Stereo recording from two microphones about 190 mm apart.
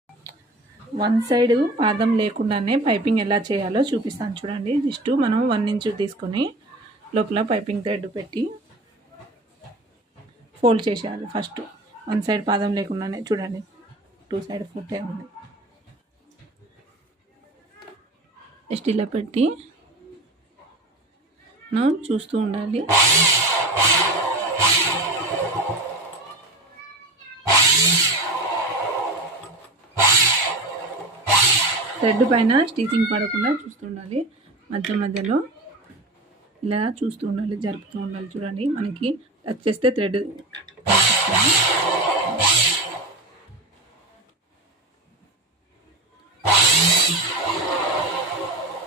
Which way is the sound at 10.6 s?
30° right (ahead or behind).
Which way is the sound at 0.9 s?
20° right (ahead or behind).